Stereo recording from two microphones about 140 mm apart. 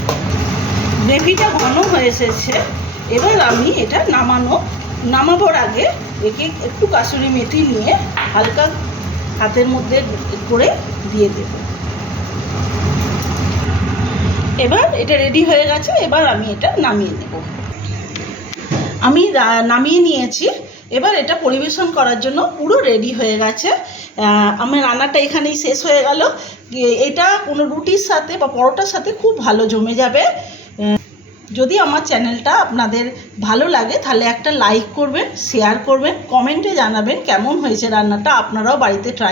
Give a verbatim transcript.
গ্রেভিটা ঘন হয়ে এসেছে। এবার আমি এটা নামানো নামাবার আগে একে একটু কাসুরি মেথি নিয়ে হালকা হাতের মধ্যে করে দিয়ে দেব। এবার এটা রেডি হয়ে গেছে। এবার আমি এটা নামিয়ে নেব। আমি নামিয়ে নিয়েছি। এবার এটা পরিবেশন করার জন্য পুরো রেডি হয়ে গেছে। আমার রান্নাটা এখানেই শেষ হয়ে গেল। এটা কোনো রুটির সাথে বা পরোটার সাথে খুব ভালো জমে যাবে। যদি আমার চ্যানেলটা আপনাদের ভালো লাগে তাহলে একটা লাইক করবেন, শেয়ার করবেন, কমেন্টে জানাবেন কেমন হয়েছে রান্নাটা। আপনারাও বাড়িতে ট্রাই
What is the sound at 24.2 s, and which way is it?
A woman's voice, 45° left (ahead or behind).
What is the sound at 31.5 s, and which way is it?
A woman's voice, 50° left (ahead or behind).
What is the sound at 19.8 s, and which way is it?
A woman's voice, 60° left (ahead or behind).